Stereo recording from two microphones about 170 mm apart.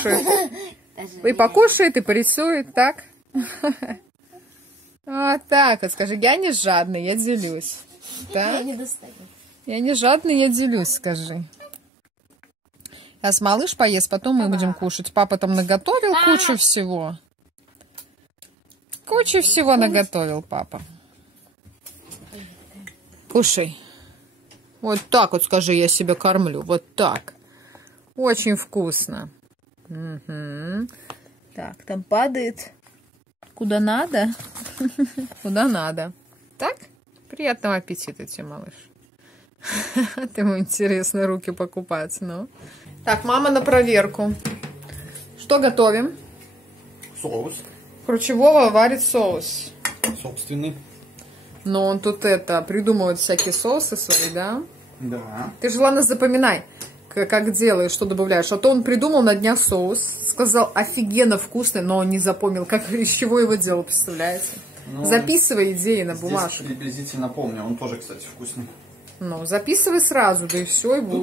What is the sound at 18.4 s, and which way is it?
Speech, 35° right (ahead or behind).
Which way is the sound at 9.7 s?
35° right (ahead or behind).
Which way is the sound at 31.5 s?
5° left (ahead or behind).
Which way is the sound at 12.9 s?
25° right (ahead or behind).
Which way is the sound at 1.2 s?
10° right (ahead or behind).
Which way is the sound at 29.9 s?
15° right (ahead or behind).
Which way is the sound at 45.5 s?
35° right (ahead or behind).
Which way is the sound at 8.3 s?
40° right (ahead or behind).